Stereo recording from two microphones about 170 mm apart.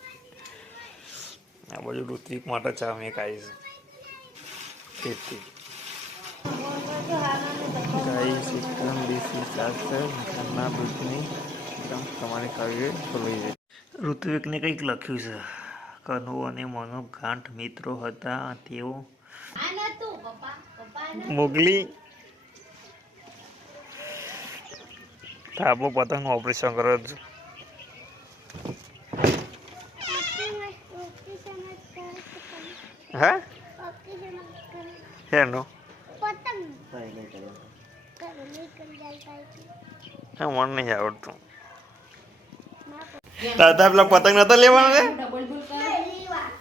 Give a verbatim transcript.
આ બાજુ ઋત્વિક માટે ચા મેં ખાઈ છે ગાઈસ એકદમ દેશી ચા છે ઘરના દૂધની એકદમ તમારે ખાવી તો લઈ જાય. ઋત્વિકને કંઈક લખ્યું છે, કનુ અને મનો ગાંઠ મિત્રો હતા તેઓ મોગલી થાબો પતંગનું ઓપરેશન કરે છે. હા હેનો હા મને નહીં આવડતું. દાદા પેલા પતંગ નતા લેવાના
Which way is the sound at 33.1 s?
5° right (ahead or behind).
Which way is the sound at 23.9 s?
15° right (ahead or behind).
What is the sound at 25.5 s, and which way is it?
Speech, 15° right (ahead or behind).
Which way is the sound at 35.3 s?
Centre (ahead or behind).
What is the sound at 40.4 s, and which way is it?
Speech, 5° right (ahead or behind).